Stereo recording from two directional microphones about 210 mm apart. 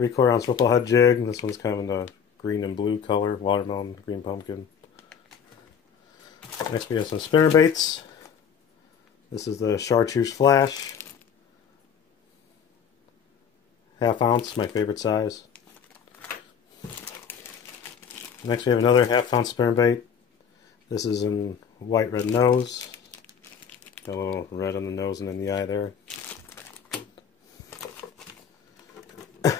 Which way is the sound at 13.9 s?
20° left (ahead or behind).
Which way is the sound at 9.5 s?
15° left (ahead or behind).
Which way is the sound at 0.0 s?
15° left (ahead or behind).